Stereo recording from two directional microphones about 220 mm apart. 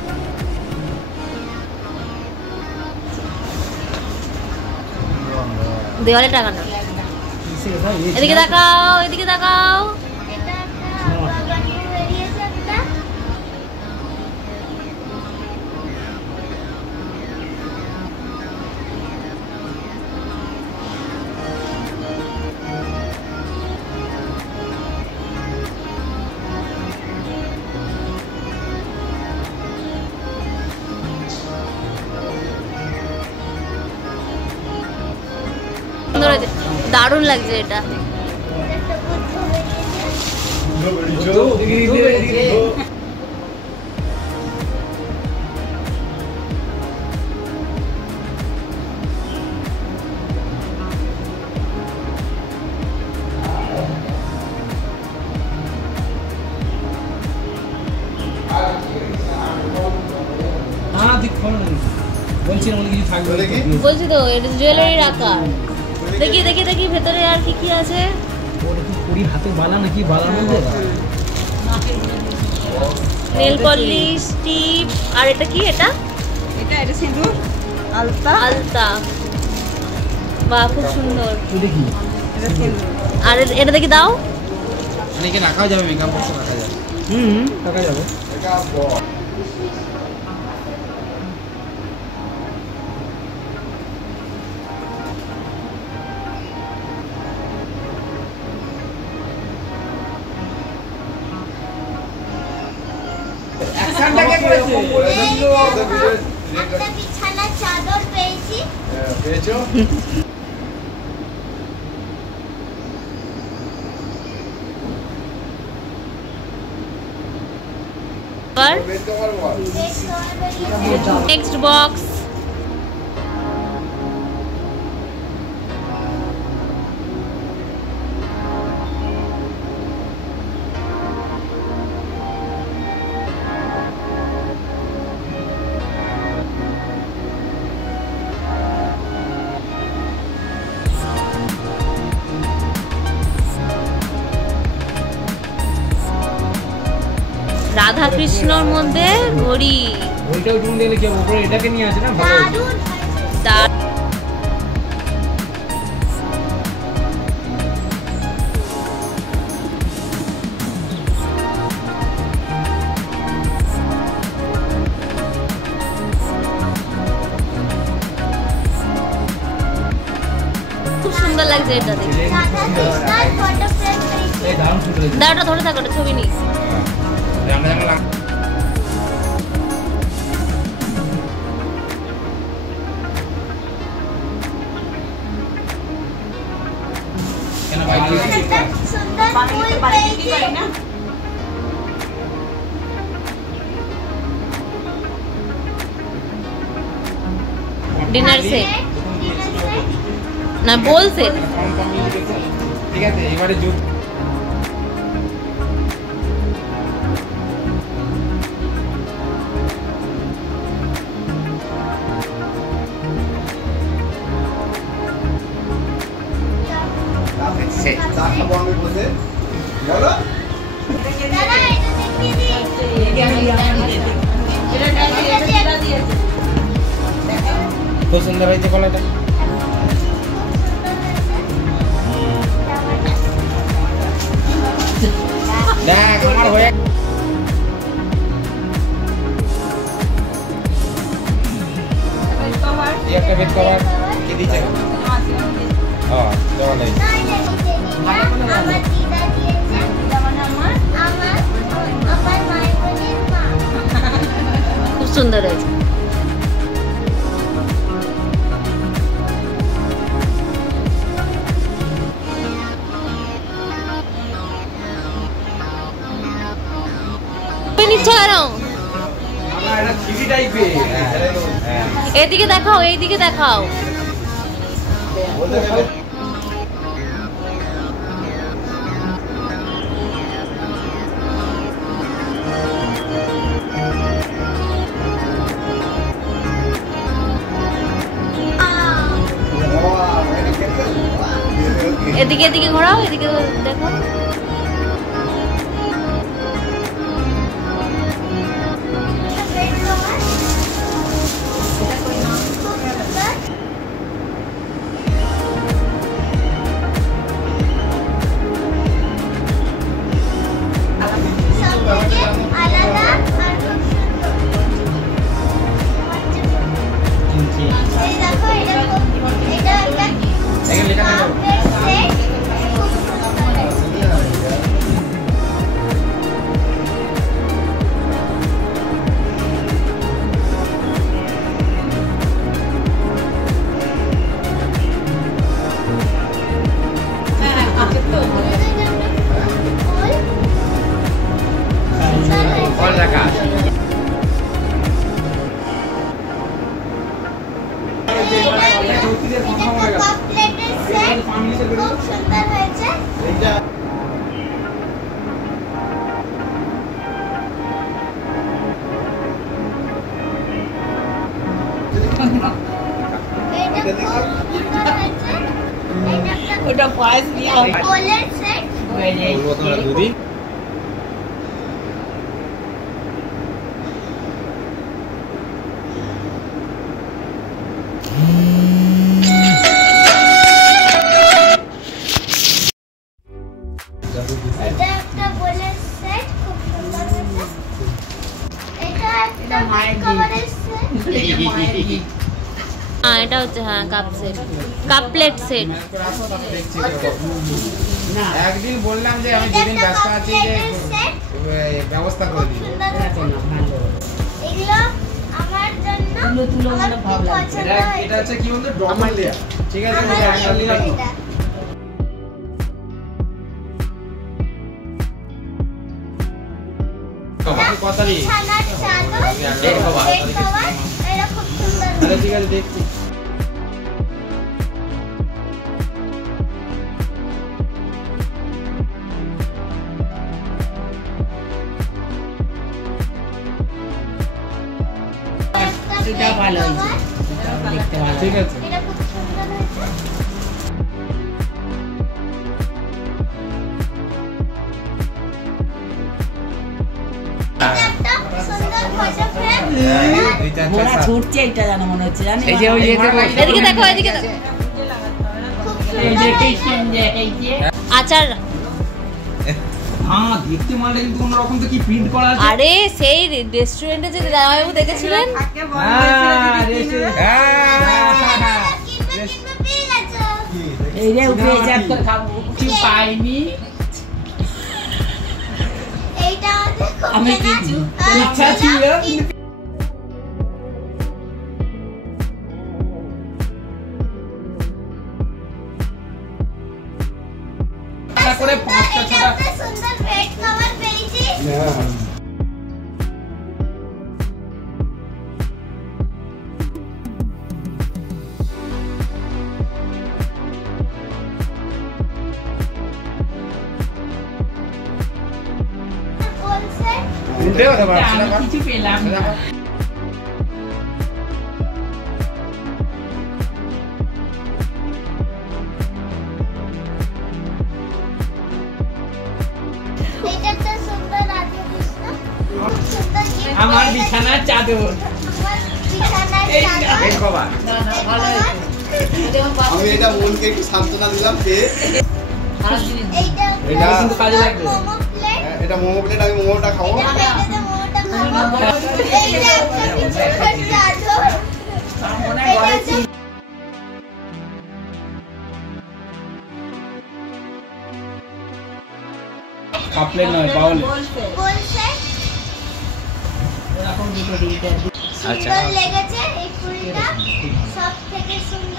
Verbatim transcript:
দেওয়ালে টাঙানো। এদিকে তাকাও, এদিকে তাকাও। দারুণ লাগছে এটা। বলছি তো এটা জুয়েলারি রাখা। দেখি দেখি দেখি ভেতরে আর কি কি আছে। ওটা কি পুরি হাতে বালা নাকি বালানো দে? নেল পলিশ, টিপ, আর এটা কি? এটা এটা এটা সিঁদুর, আলতা। আলতা, বাহ খুব সুন্দর। দেখি এটা সিঁদুর। আর এটা দেখি দাও। অনেকে রাখা যাবে, মেকআপ বক্স রাখা যাবে। হুম রাখা যাবে। এটা বড় একটা বিছানা চাদর পেয়েছি। হ্যাঁ পেয়েছো? আর নেক্সট বক্স। রাধা কৃষ্ণর মধ্যে ঘড়ি। ঘড়িটাও টুন দিলে কি উপরে এটাকে নিয়ে আসে না, ভালো দারুণ। খুব সুন্দর লাগছে এটা দেখে। এই দারুণ সুন্দর লাগছে। দাঁড়াটা ধরে থাকো, ছবি নি। ডিনার সেট না বোল সেট। ঠিক আছে এবারে খুব সুন্দর হয়েছে কলাটা। দেখ আমার হয়ে একটা বেড কভার কি দিয়েছে? হ্যাঁ দেওয়া নাই। খুব সুন্দর হয়েছে। এদিকে দেখাও, এইদিকে দেখাও। এদিকে এদিকে ঘোরাও, এদিকে দেখো। ওটা পায়েস নিয়ে কোলের সেট হয়ে যায়। বলবো তোমরা দুদিন এটা একটা কোলের সেট খুব সুন্দর হয়েছে। এটা একটা মায়ের কভারের সেট, এটা মায়ের গিফট। হ্যাঁ এটা হচ্ছে হ্যাঁ cup set, cup plate set. না একদিন বললাম যে আমি দুদিন ব্যস্ত আছি যে ব্যবস্থা করে দিই। এগুলো আমার জন্য তুলো তুলো মানে ভাব লাগে। এটা এটা হচ্ছে কি বলতো ডবল লেয়ার, ঠিক আছে? এটা নিলাম। কত কত নি? ছানা চাদর, এই কভার, এই কভার এটা খুব সুন্দর। আরে ঠিক আছে দেখছি। এটা ভালো হয়েছে, দেখতে ভালো, ঠিক আছে? এটা খুব সুন্দর হয়েছে। এটা সুন্দর ফটো ফ্রেম। বড় ছুটছে এটা জানো মনে হচ্ছে, জানো? এই যে ওই এদিকে দেখো, এদিকে দেখো। এই যে কিচেন যে এই যে আচার। হ্যাঁ দেখতে মানে কিন্তু কোন রকম তো কি প্রিন্ট করা আছে। আরে সেই রেস্টুরেন্টে যে দাদাবাবু দেখেছিলেন, হ্যাঁ রেস্টুরেন্ট, হ্যাঁ এই রে উপরে জ্যাপ করে খাবো, কি পাইনি এইটা আমি কিছু ইচ্ছা ছিল। করে পাঁচটা ছটা সুন্দর বেড কভার পেয়েছি। কিছু পেলাম না। আমার বিছানার চাদর, এই কভার না না ভালো হয়েছে। আমি এটা মনকে একটু সান্ত্বনা দিলাম যে এইটা এটা কিন্তু কাজে লাগবে। এটা মোমো প্লেট, আমি মোমোটা খাবো। এটা মোমোটা খাবো। এইটা একটা চাদর, মনে করেছি কাপলে নয় বাউল বলছে। এরকম দুটো দিতে আচ্ছা লেগেছে এই ফুলটা সব থেকে সুন্দর।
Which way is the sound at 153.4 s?
5° right (ahead or behind).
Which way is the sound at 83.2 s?
Centre (ahead or behind).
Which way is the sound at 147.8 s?
5° right (ahead or behind).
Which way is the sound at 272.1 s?
10° right (ahead or behind).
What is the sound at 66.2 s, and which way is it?
Speech, 10° right (ahead or behind).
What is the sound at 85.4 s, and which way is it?
Speech, 30° right (ahead or behind).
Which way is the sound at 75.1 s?
5° left (ahead or behind).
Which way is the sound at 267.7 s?
5° right (ahead or behind).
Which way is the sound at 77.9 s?
15° right (ahead or behind).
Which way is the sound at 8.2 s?
5° right (ahead or behind).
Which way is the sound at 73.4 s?
5° left (ahead or behind).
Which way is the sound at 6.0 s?
10° right (ahead or behind).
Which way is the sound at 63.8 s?
20° right (ahead or behind).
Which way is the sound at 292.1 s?
5° right (ahead or behind).